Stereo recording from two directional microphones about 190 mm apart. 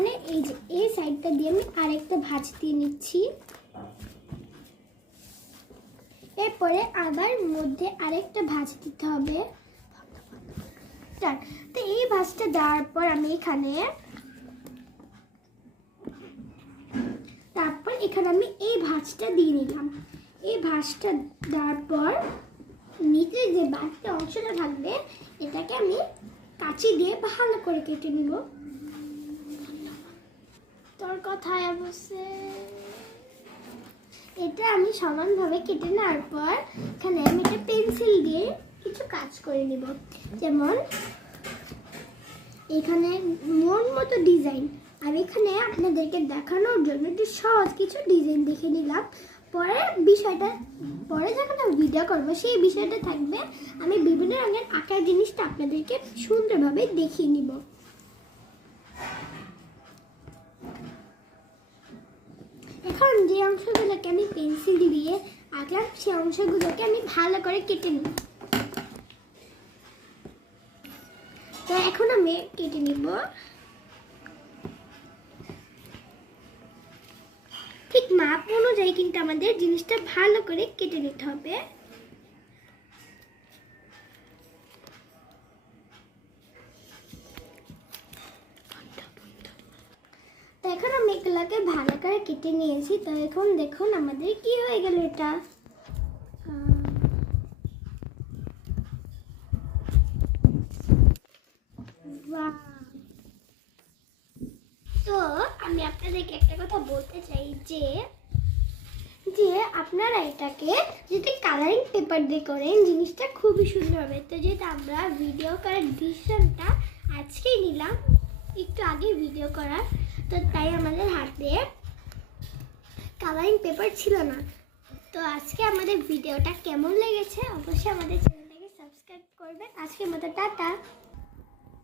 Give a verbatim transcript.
এই যে এই সাইডটা দিয়ে আমি আরেকটা ভাঁজ দিয়ে নিচ্ছি। এরপরে আবার মধ্যে আরেকটা ভাঁজ দিতে হবে। তো এই ভাঁজটা দেওয়ার পর আমি এখানে তারপর এখানে আমি এই ভাঁজটা দিয়ে নিলাম। এই ভাঁজটা দেওয়ার পর নিচে যে বাকি অংশটা থাকবে এটাকে আমি কাঁচি দিয়ে ভালো করে কেটে নিব। তোর কথায় অবশ্যই এটা আমি সমানভাবে কেটে নেওয়ার পর এখানে আমি একটা পেন্সিল দিয়ে কিছু কাজ করে নিব। যেমন এখানে মন মতো ডিজাইন, আর এখানে আপনাদেরকে দেখানোর জন্য একটু সহজ কিছু ডিজাইন দেখে নিলাম। পরে বিষয়টা পরে যখন আমি ভিডিও করবো সেই বিষয়টা থাকবে, আমি বিভিন্ন রঙের আঁকার জিনিসটা আপনাদেরকে সুন্দরভাবে দেখিয়ে নিব। এখন যে অংশগুলোকে আমি পেন্সিল দিয়ে আঁকলাম সেই অংশগুলোকে আমি ভালো করে কেটে নিব। তো এখন আমি কেটে নিব। ঠিক মাপ অনুযায়ী কিন্তু আমাদের জিনিসটা ভালো করে কেটে নিতে হবে। তো এখন আমি এগুলোকে ভালো করে কেটে নিয়েছি। তো এখন দেখুন আমাদের কি হয়ে গেল। এটা তো আমি আপনাদেরকে একটা কথা বলতে চাই যে যে আপনারা এটাকে যদি কালারিং পেপার দিয়ে করেন জিনিসটা খুবই সুন্দর হবে। তো যেহেতু আমরা ভিডিও করার ডিসিশনটা আজকেই নিলাম, একটু আগে ভিডিও করার, তো তাই আমাদের হাতে কালারিং পেপার ছিল না। তো আজকে আমাদের ভিডিওটা কেমন লেগেছে অবশ্যই আমাদের চ্যানেলটাকে সাবস্ক্রাইব করবেন। আজকের মতো টাটা।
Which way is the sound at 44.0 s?
20° left (ahead or behind).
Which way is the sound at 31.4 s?
20° left (ahead or behind).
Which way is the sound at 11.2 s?
20° left (ahead or behind).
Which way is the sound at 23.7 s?
10° left (ahead or behind).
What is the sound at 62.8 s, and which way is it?
A woman's voice, 25° left (ahead or behind).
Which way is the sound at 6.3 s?
20° left (ahead or behind).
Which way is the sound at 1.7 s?
25° left (ahead or behind).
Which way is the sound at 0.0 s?
25° left (ahead or behind).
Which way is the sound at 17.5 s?
25° left (ahead or behind).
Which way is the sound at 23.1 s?
20° left (ahead or behind).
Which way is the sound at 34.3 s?
20° left (ahead or behind).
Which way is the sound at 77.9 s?
15° left (ahead or behind).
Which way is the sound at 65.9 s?
20° left (ahead or behind).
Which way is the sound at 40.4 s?
20° left (ahead or behind).